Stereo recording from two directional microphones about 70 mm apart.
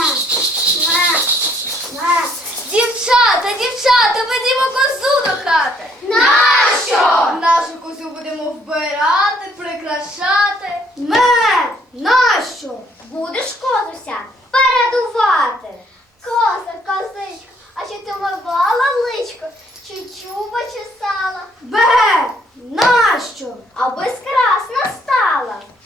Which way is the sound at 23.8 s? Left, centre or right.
Centre.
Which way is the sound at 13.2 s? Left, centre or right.
Centre.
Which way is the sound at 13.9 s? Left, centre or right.
Centre.